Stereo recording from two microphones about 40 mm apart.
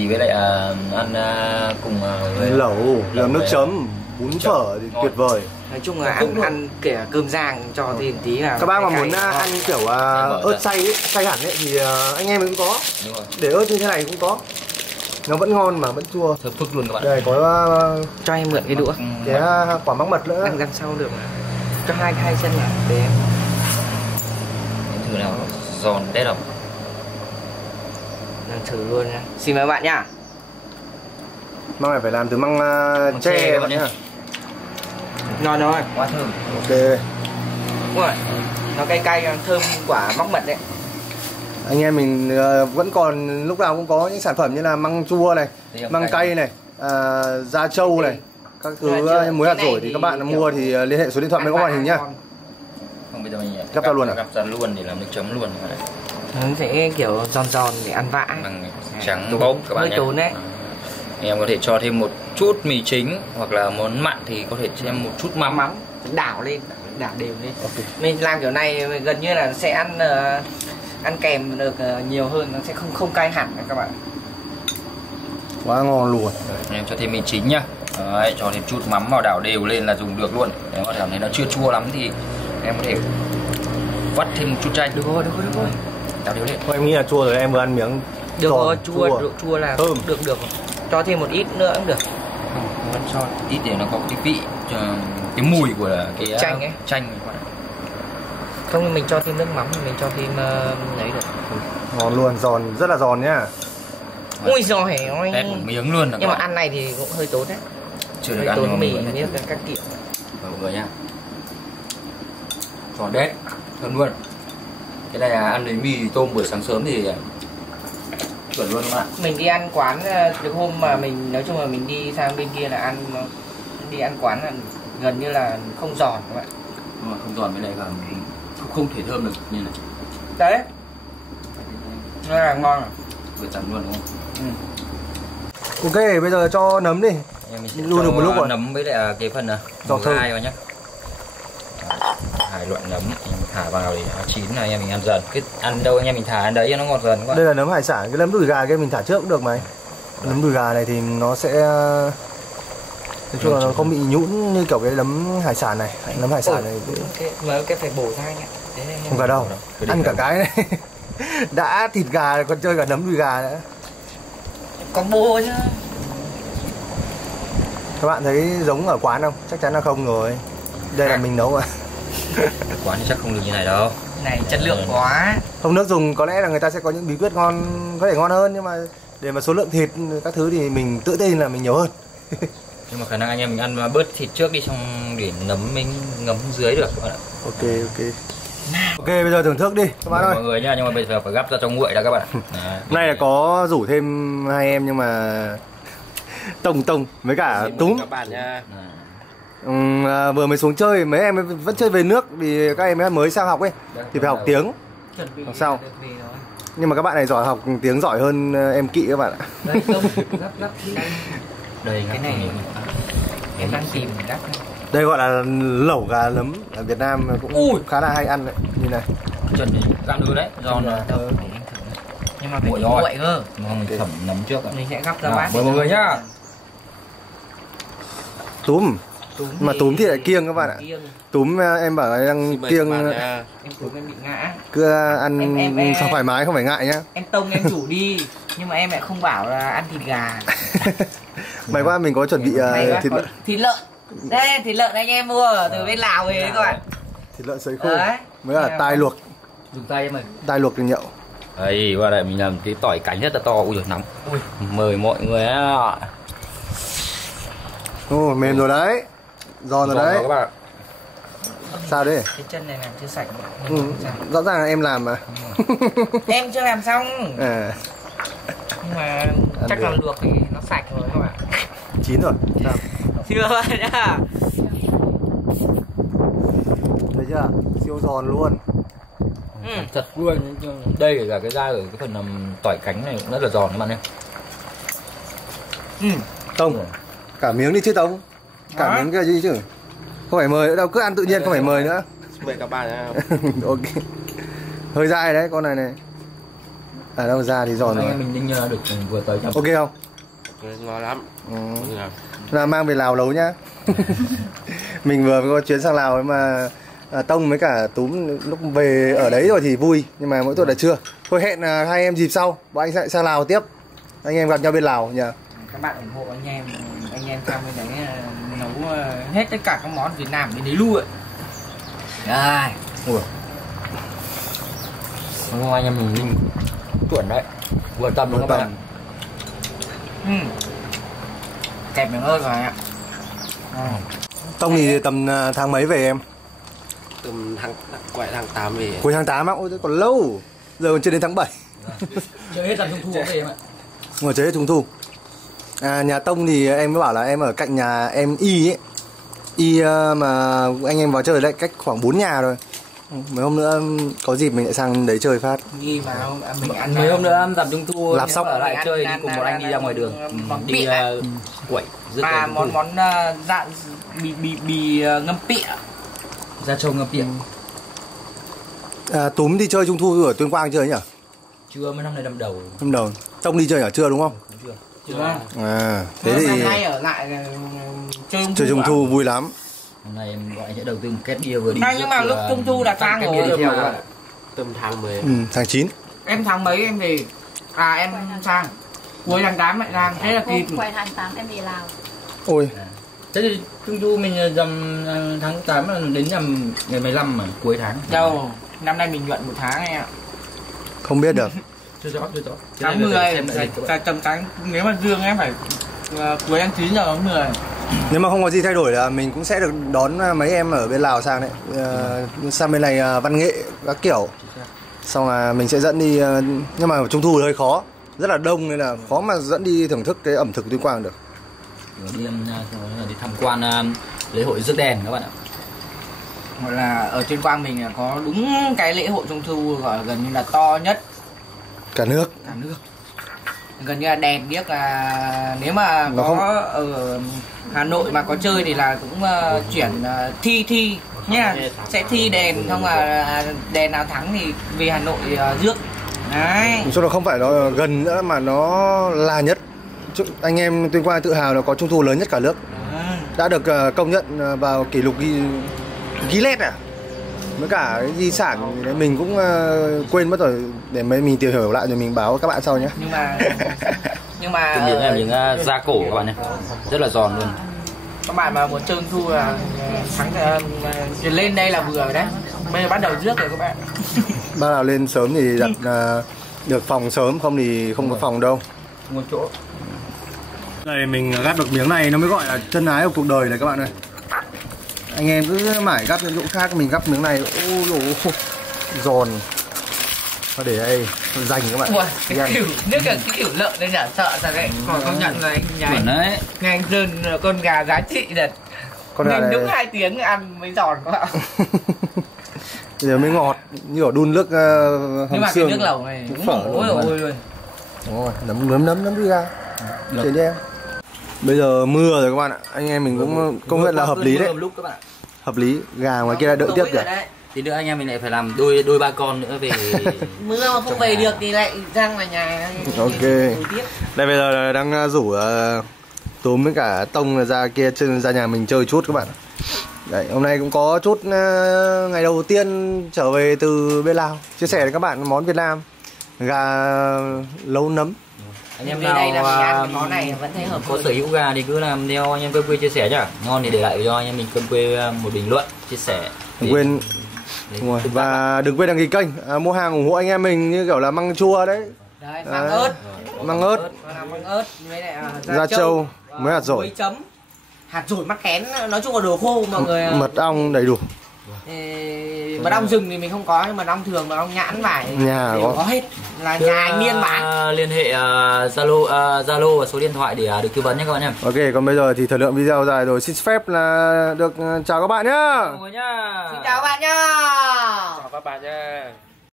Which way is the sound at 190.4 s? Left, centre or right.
Left.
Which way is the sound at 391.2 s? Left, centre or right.
Left.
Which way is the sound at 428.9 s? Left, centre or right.
Centre.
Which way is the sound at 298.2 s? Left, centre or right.
Left.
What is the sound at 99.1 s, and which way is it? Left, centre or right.
Speech, centre.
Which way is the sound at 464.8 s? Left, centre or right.
Left.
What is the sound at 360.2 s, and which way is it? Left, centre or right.
Speech, centre.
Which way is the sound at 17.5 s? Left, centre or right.
Left.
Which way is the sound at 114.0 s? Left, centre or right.
Centre.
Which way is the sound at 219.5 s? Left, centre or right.
Left.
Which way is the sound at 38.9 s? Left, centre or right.
Centre.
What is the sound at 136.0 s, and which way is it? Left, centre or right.
A man's voice, centre.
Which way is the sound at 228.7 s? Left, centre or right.
Centre.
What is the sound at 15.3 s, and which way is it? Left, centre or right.
Speech, centre.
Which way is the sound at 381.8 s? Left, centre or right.
Centre.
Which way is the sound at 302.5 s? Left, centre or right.
Centre.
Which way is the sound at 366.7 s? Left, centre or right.
Left.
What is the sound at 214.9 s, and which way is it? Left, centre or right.
Speech, centre.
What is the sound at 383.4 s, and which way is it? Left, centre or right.
Speech, left.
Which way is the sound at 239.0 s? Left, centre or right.
Left.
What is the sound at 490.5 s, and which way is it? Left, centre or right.
Speech, left.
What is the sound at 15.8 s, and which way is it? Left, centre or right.
Speech, left.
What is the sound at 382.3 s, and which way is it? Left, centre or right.
Speech, left.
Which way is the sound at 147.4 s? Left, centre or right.
Centre.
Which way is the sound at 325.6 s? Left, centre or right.
Left.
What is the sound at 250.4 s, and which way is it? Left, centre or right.
Speech, centre.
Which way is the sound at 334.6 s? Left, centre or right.
Centre.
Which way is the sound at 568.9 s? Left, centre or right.
Centre.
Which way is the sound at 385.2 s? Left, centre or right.
Centre.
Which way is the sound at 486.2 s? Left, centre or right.
Left.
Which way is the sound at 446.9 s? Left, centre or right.
Centre.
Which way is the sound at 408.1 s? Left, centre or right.
Centre.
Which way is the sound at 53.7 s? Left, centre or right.
Centre.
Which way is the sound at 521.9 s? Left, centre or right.
Centre.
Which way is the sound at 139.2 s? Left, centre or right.
Left.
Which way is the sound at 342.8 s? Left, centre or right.
Centre.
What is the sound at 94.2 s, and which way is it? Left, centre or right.
Speech, centre.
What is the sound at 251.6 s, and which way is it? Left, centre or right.
Speech, left.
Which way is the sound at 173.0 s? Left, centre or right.
Left.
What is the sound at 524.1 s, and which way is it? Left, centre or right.
Speech, centre.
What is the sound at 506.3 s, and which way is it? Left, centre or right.
A woman's voice, centre.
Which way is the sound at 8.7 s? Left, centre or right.
Centre.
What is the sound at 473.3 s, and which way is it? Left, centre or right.
Speech, centre.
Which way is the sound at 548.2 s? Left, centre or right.
Centre.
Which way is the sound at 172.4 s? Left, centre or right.
Centre.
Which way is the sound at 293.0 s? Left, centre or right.
Centre.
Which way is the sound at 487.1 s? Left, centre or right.
Left.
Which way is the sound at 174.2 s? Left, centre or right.
Centre.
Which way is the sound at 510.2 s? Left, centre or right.
Centre.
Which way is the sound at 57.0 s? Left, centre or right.
Left.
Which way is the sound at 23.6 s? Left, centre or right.
Left.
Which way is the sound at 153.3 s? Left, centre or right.
Centre.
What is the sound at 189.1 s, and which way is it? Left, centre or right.
Speech, centre.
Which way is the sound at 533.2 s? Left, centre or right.
Centre.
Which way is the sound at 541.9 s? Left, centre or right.
Centre.